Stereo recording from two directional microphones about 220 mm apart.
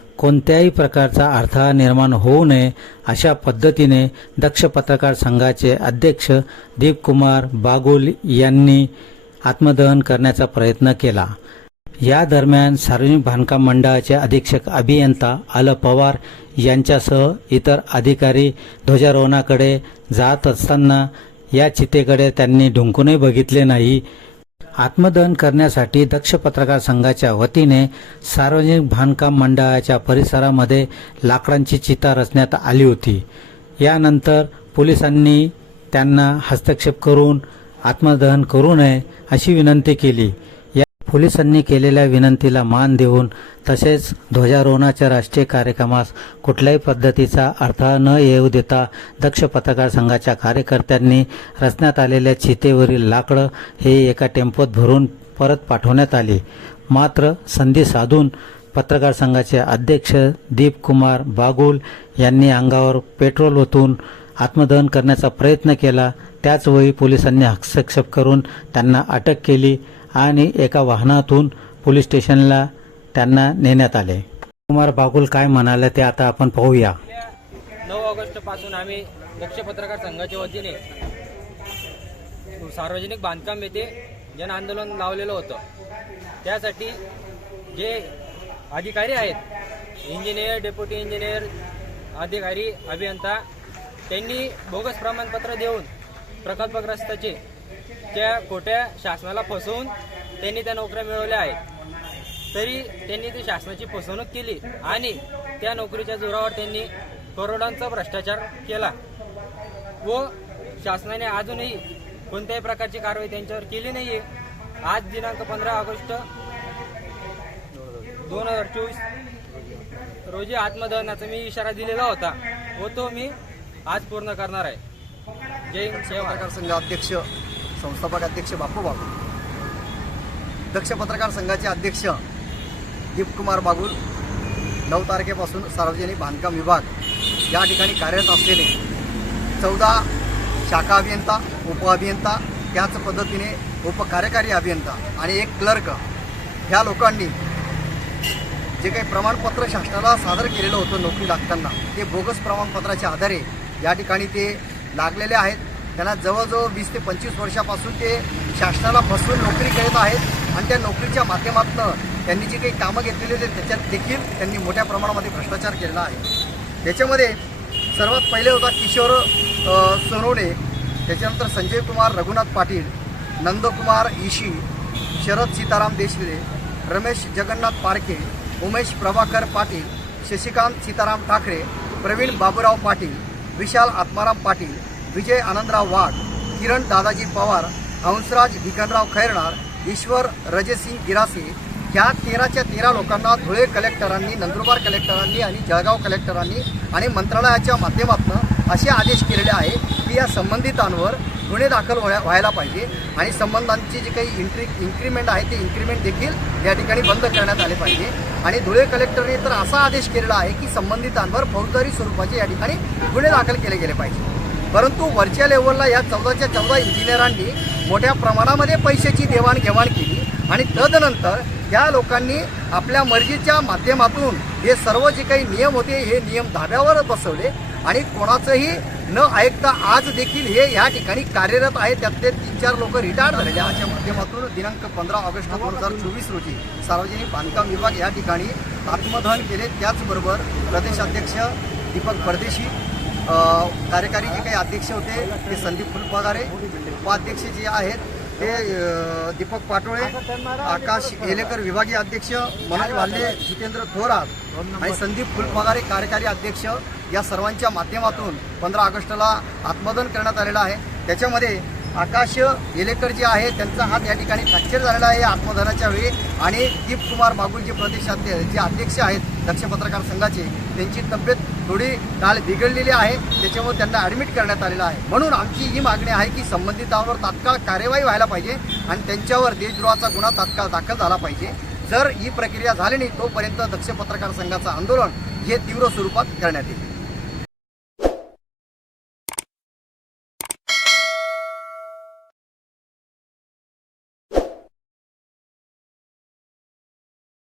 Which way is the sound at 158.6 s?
Centre (ahead or behind).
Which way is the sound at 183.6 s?
Centre (ahead or behind).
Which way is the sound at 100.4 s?
20° right (ahead or behind).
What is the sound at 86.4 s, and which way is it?
Speech, 20° right (ahead or behind).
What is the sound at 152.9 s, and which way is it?
Speech, centre (ahead or behind).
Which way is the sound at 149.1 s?
Centre (ahead or behind).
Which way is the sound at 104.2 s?
25° right (ahead or behind).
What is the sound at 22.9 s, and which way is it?
Speech, 40° left (ahead or behind).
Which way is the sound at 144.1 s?
Centre (ahead or behind).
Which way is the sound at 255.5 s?
Centre (ahead or behind).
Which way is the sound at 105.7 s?
20° right (ahead or behind).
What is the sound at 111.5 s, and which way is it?
Speech, 20° right (ahead or behind).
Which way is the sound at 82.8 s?
20° right (ahead or behind).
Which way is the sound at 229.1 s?
Centre (ahead or behind).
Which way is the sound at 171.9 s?
Centre (ahead or behind).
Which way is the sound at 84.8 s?
Centre (ahead or behind).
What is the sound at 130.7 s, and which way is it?
Speech, centre (ahead or behind).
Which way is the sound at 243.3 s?
5° left (ahead or behind).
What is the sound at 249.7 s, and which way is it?
Speech, centre (ahead or behind).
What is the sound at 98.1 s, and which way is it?
Speech, 20° right (ahead or behind).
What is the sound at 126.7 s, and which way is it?
Speech, centre (ahead or behind).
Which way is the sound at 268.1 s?
Centre (ahead or behind).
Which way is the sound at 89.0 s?
20° right (ahead or behind).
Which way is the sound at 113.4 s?
20° right (ahead or behind).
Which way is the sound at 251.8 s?
5° left (ahead or behind).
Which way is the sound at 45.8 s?
40° left (ahead or behind).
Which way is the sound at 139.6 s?
Centre (ahead or behind).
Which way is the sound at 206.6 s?
Centre (ahead or behind).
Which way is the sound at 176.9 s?
Centre (ahead or behind).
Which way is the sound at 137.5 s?
Centre (ahead or behind).